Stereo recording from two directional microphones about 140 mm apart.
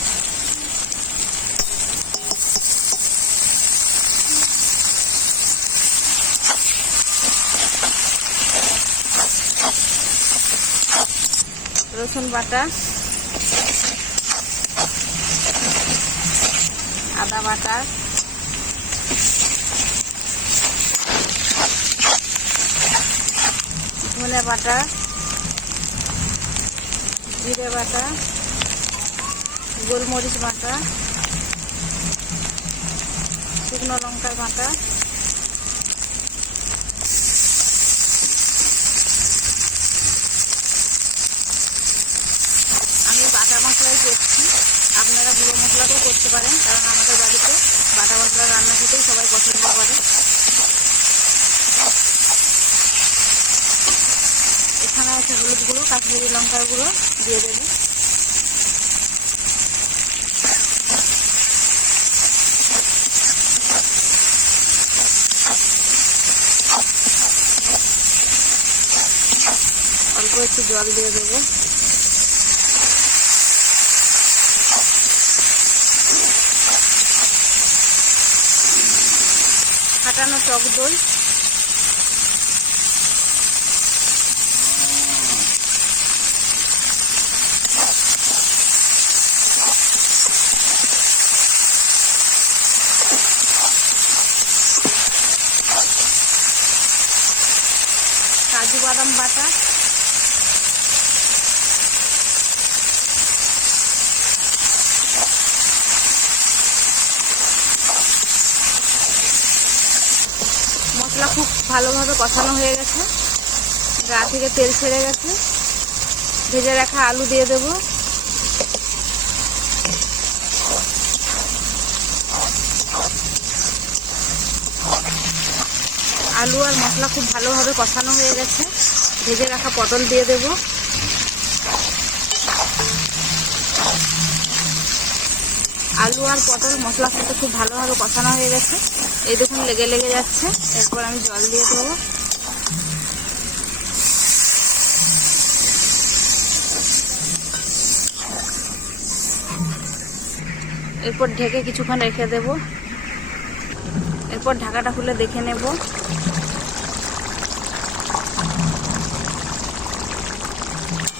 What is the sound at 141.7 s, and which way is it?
Speech, 15° right (ahead or behind).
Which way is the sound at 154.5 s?
5° left (ahead or behind).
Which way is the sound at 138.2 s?
15° right (ahead or behind).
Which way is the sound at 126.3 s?
Centre (ahead or behind).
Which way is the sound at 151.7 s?
5° left (ahead or behind).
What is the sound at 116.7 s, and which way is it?
Speech, centre (ahead or behind).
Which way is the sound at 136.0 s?
Centre (ahead or behind).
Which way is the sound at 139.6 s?
Centre (ahead or behind).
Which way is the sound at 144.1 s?
20° right (ahead or behind).